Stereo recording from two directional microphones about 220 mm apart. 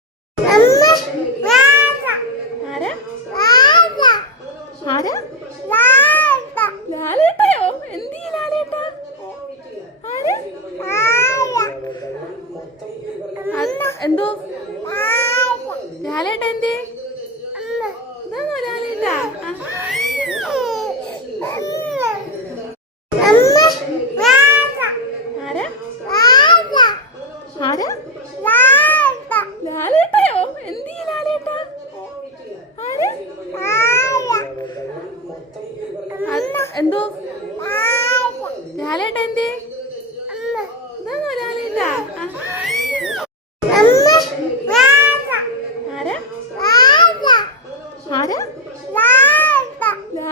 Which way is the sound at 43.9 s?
15° left (ahead or behind).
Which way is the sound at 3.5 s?
20° left (ahead or behind).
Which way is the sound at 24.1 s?
Centre (ahead or behind).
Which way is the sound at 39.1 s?
25° left (ahead or behind).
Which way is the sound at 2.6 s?
Centre (ahead or behind).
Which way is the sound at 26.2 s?
20° left (ahead or behind).